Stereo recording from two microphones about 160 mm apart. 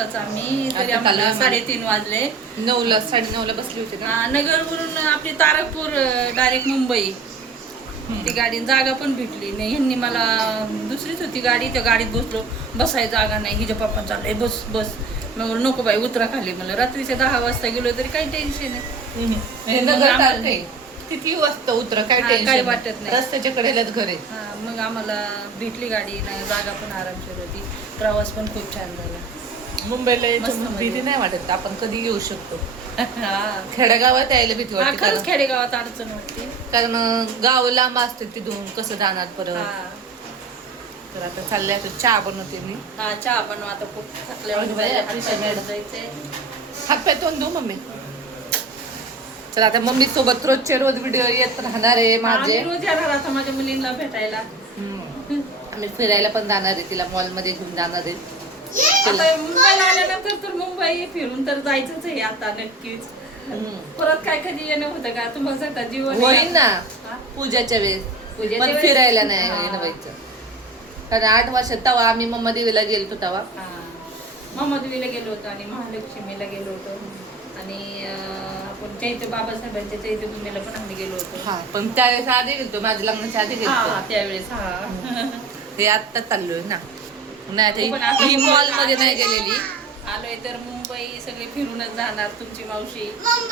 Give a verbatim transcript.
आम्ही तरी आम्हाला साडेतीन वाजले. नऊला साडे नऊला बसले होते ना. नगरवरून आपली तारकपूर डायरेक्ट मुंबई ती गाडी जागा पण भेटली नाही. ह्यांनी मला दुसरीच होती गाडी, त्या गाडीत बसलो, बसाय जागा नाही. हिच्या पप्पा चाललंय बस बस, मग नको बाई उतरा खाली. मला रात्रीच्या दहा वाजता गेलो तरी काही टेन्शन नाही. किती वाजता उतरा काय काही वाटत नाही, रस्त्याच्या कडेलाच घर आहे. मग आम्हाला भेटली गाडी, नाही जागा पण आरामशीर होती, प्रवास पण खूप छान झाला. मुंबईला भीती नाही वाटत, आपण कधी येऊ शकतो. खेडेगावात यायला भीती वाटते, खेडेगावात अडचण वाटते कारण गाव लांब असते, तिथून कसं जाणार परत. तर आता चाललंय, आता चहा बनवते मी. हा चहा बनव आता, खूप जायचंय. हात पाय तोंड देऊ मम्मी. चला आता मम्मी सोबत रोजचे रोज व्हिडिओ येत राहणार आहे माझे. रोज येणार आता माझ्या मुलींना भेटायला. आम्ही फिरायला पण जाणार आहे, तिला मॉल मध्ये घेऊन जाणार आहे. मुंबईला आल्यानंतर तर मुंबई फिरून तर जायचंच आहे आता नक्कीच. परत काय कधी येणं होतं का तुम्हाला जाता जीवन होईल ना पूजाच्या वेळेस. पूजा फिरायला नाही येणं व्हायचं कारण आठ वर्षात तेव्हा आम्ही मम्मा देवीला गेलो. तेव्हा मम्मा देवीला गेलो होतो आणि महालक्ष्मीला गेलो होतो आणि आपण चैत्य बाबासाहेबांच्या चैत्यभूमीला पण आम्ही गेलो होतो. पण त्यावेळेस आधी गेलो, माझ्या लग्नाच्या आधी गेलो त्यावेळेस. हा हे आत्ता चाललोय ना, नाही मॉल मध्ये नाही गेलेली. आलोय तर मुंबई सगळी फिरूनच जाणार. तुमची मावशी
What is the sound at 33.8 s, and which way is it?
Speech, 20° right (ahead or behind).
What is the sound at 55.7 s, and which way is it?
A woman's voice, 20° right (ahead or behind).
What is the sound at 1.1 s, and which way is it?
A woman's voice, 30° right (ahead or behind).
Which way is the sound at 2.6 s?
30° right (ahead or behind).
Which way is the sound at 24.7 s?
5° left (ahead or behind).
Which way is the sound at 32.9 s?
Centre (ahead or behind).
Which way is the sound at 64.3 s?
5° left (ahead or behind).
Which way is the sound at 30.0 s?
25° right (ahead or behind).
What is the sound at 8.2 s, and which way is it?
A woman's voice, centre (ahead or behind).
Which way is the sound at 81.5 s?
25° right (ahead or behind).